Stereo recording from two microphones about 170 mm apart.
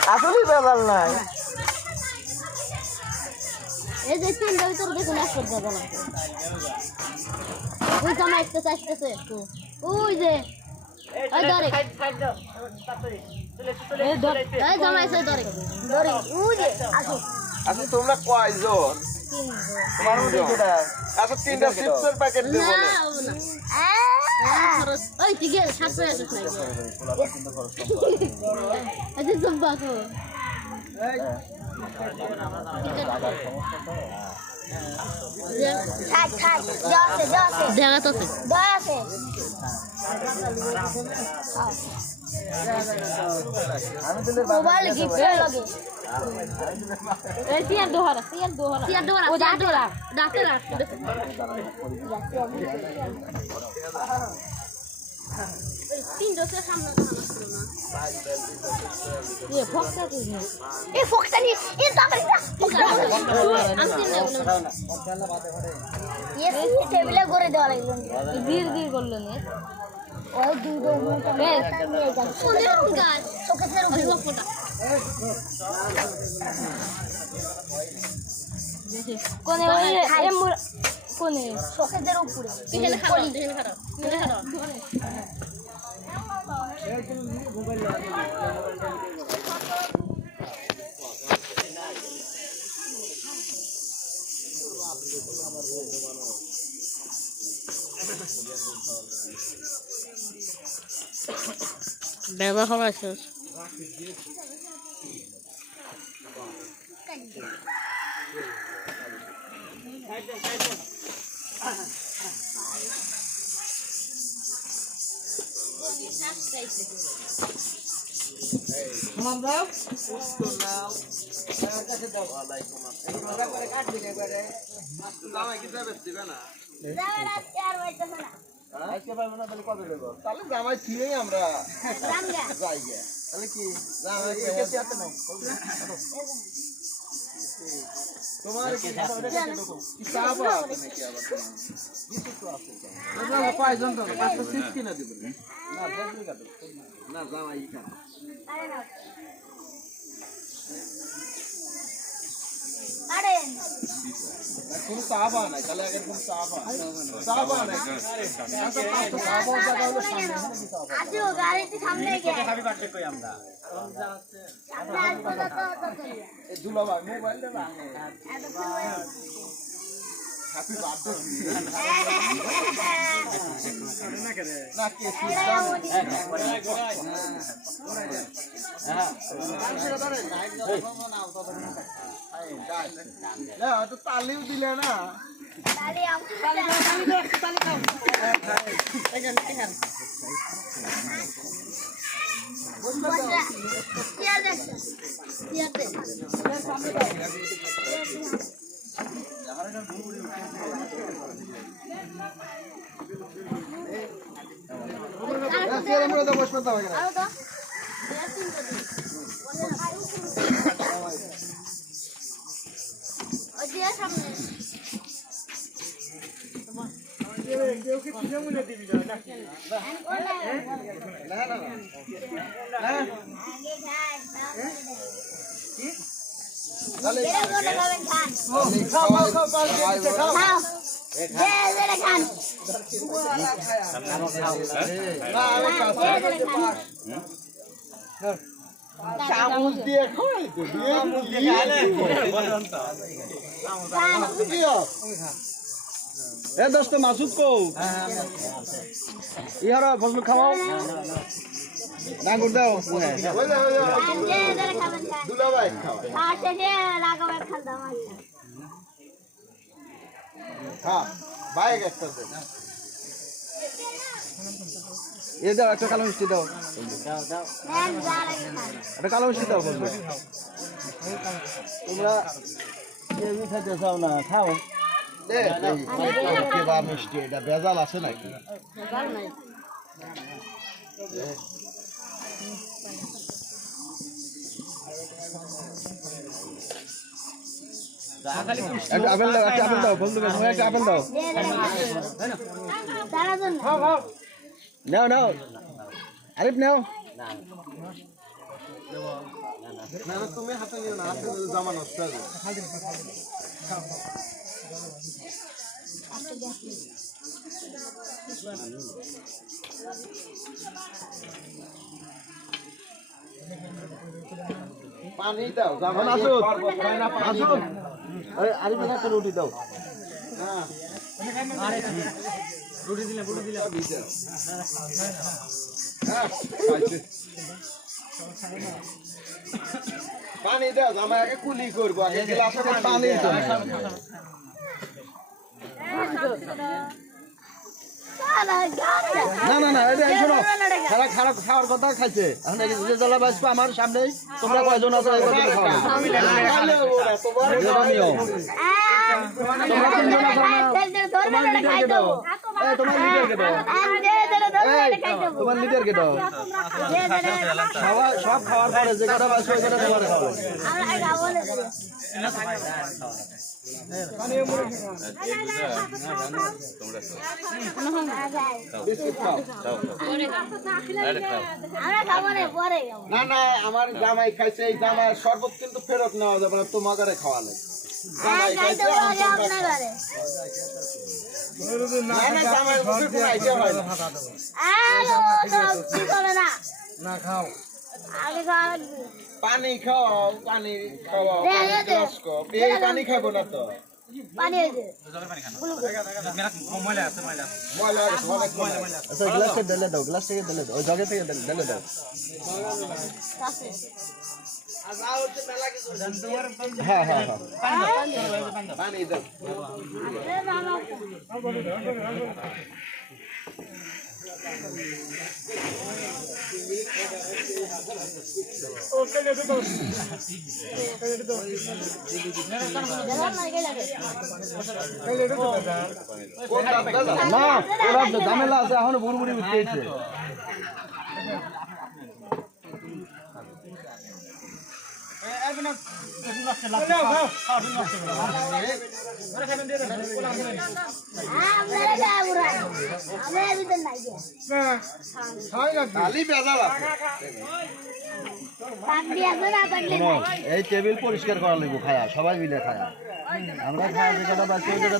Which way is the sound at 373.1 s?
35° right (ahead or behind).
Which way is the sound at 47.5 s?
15° left (ahead or behind).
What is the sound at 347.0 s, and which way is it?
Speech, 40° right (ahead or behind).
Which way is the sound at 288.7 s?
60° right (ahead or behind).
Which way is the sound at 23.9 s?
55° right (ahead or behind).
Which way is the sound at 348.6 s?
Centre (ahead or behind).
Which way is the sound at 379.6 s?
Centre (ahead or behind).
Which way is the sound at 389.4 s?
35° right (ahead or behind).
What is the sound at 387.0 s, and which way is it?
A child's voice, 25° right (ahead or behind).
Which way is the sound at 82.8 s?
90° right.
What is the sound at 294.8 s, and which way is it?
Speech, 80° right.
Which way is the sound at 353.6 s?
Centre (ahead or behind).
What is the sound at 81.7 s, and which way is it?
A woman's voice, 55° right (ahead or behind).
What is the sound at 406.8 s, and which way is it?
Speech, 60° right (ahead or behind).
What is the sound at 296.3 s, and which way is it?
Speech, 75° right (ahead or behind).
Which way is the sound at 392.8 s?
40° right (ahead or behind).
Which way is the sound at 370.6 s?
10° right (ahead or behind).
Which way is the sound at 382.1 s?
40° right (ahead or behind).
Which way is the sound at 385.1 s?
25° right (ahead or behind).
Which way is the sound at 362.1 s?
5° right (ahead or behind).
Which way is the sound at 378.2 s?
15° right (ahead or behind).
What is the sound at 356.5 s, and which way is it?
Speech, 5° right (ahead or behind).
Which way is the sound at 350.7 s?
Centre (ahead or behind).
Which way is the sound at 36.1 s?
60° right (ahead or behind).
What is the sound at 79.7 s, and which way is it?
A woman's voice, 60° right (ahead or behind).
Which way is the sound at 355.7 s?
30° right (ahead or behind).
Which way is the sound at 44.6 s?
65° right (ahead or behind).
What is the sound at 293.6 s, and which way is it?
Speech, 25° right (ahead or behind).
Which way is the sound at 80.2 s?
10° right (ahead or behind).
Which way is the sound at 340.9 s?
35° right (ahead or behind).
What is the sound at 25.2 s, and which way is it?
A woman's voice, 90° right.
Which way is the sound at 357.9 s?
30° right (ahead or behind).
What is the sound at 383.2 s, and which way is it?
A man's voice, 40° right (ahead or behind).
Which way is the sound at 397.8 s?
30° right (ahead or behind).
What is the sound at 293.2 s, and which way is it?
Speech, 5° right (ahead or behind).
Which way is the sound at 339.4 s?
45° right (ahead or behind).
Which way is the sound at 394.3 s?
15° right (ahead or behind).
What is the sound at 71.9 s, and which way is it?
Speech, 70° right (ahead or behind).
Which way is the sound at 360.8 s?
10° right (ahead or behind).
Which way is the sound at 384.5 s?
5° right (ahead or behind).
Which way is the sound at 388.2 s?
5° right (ahead or behind).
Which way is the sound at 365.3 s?
5° right (ahead or behind).